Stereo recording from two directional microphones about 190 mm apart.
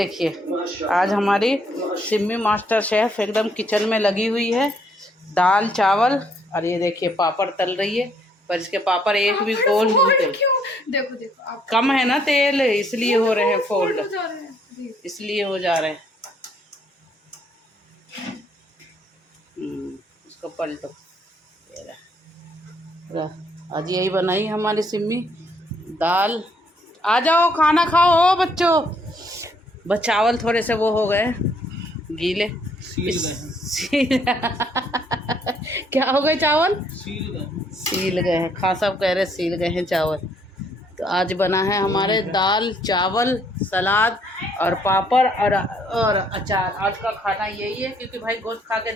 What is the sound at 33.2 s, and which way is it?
Speech, centre (ahead or behind).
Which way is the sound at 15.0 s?
Centre (ahead or behind).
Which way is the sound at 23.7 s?
20° right (ahead or behind).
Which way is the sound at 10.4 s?
70° left (ahead or behind).